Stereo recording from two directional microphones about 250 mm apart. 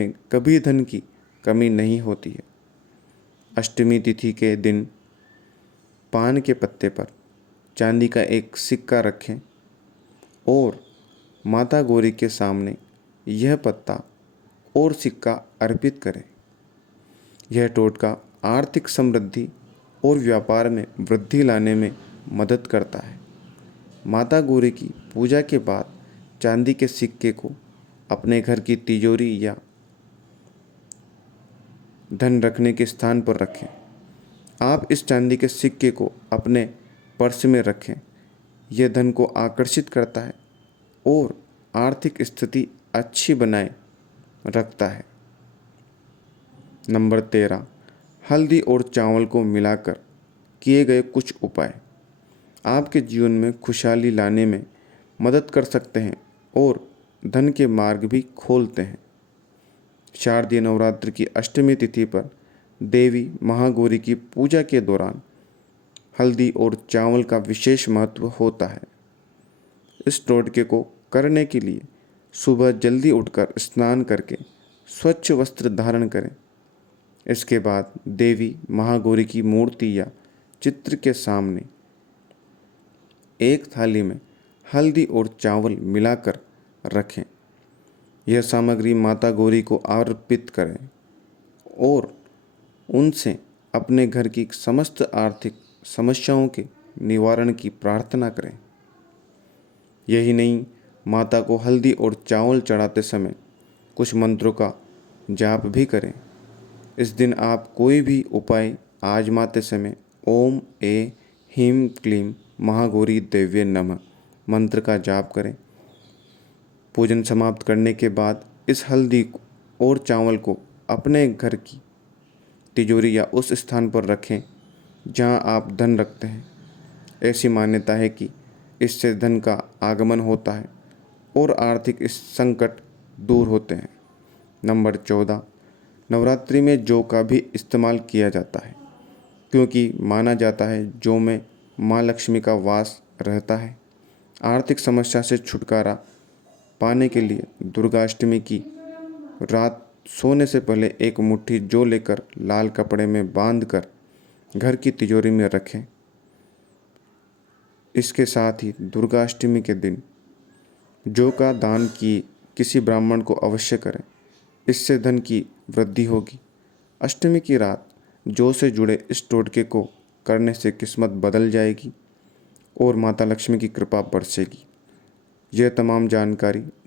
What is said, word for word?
कभी धन की कमी नहीं होती है। अष्टमी तिथि के दिन पान के पत्ते पर चांदी का एक सिक्का रखें और माता गौरी के सामने यह पत्ता और सिक्का अर्पित करें। यह टोटका आर्थिक समृद्धि और व्यापार में वृद्धि लाने में मदद करता है। माता गौरी की पूजा के बाद चांदी के सिक्के को अपने घर की तिजोरी या धन रखने के स्थान पर रखें। आप इस चांदी के सिक्के को अपने पर्स में रखें। यह धन को आकर्षित करता है और आर्थिक स्थिति अच्छी बनाए रखता है। नंबर तेरह, हल्दी और चावल को मिलाकर किए गए कुछ उपाय आपके जीवन में खुशहाली लाने में मदद कर सकते हैं और धन के मार्ग भी खोलते हैं। शारदीय नवरात्र की अष्टमी तिथि पर देवी महागौरी की पूजा के दौरान हल्दी और चावल का विशेष महत्व होता है। इस टोटके को करने के लिए सुबह जल्दी उठकर स्नान करके स्वच्छ वस्त्र धारण करें। इसके बाद देवी महागौरी की मूर्ति या चित्र के सामने एक थाली में हल्दी और चावल मिलाकर रखें। यह सामग्री माता गौरी को अर्पित करें और उनसे अपने घर की समस्त आर्थिक समस्याओं के निवारण की प्रार्थना करें। यही नहीं, माता को हल्दी और चावल चढ़ाते समय कुछ मंत्रों का जाप भी करें। इस दिन आप कोई भी उपाय आजमाते समय ओम ए ह्रीं क्लीं महागौरी देव्ये नमः मंत्र का जाप करें। पूजन समाप्त करने के बाद इस हल्दी और चावल को अपने घर की तिजोरी या उस स्थान पर रखें जहां आप धन रखते हैं। ऐसी मान्यता है कि इससे धन का आगमन होता है और आर्थिक संकट दूर होते हैं। नंबर चौदह, नवरात्रि में जौ का भी इस्तेमाल किया जाता है क्योंकि माना जाता है जौ में माँ लक्ष्मी का वास रहता है। आर्थिक समस्या से छुटकारा पाने के लिए दुर्गा अष्टमी की रात सोने से पहले एक मुट्ठी जौ लेकर लाल कपड़े में बांधकर घर की तिजोरी में रखें। इसके साथ ही दुर्गा अष्टमी के दिन जौ का दान की किसी ब्राह्मण को अवश्य करें। इससे धन की वृद्धि होगी। अष्टमी की रात जौ से जुड़े इस टोटके को करने से किस्मत बदल जाएगी और माता लक्ष्मी की कृपा बरसेगी। यह तमाम जानकारी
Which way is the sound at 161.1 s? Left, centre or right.
Left.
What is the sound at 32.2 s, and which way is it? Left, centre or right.
Speech, left.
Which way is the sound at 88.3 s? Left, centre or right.
Left.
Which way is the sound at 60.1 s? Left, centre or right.
Left.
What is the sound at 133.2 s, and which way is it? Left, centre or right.
Speech, left.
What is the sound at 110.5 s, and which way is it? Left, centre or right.
Speech, left.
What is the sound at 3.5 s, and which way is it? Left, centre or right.
Speech, left.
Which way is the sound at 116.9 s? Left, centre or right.
Left.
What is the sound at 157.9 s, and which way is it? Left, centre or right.
Speech, left.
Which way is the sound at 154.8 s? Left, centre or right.
Left.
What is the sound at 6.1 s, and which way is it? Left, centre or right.
Speech, left.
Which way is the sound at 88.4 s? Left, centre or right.
Left.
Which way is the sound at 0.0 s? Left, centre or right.
Left.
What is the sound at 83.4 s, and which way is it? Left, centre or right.
Speech, left.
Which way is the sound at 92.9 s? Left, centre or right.
Left.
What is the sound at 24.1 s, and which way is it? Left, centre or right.
Speech, left.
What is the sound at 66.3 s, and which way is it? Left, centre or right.
Speech, left.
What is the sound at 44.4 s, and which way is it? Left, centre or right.
Speech, left.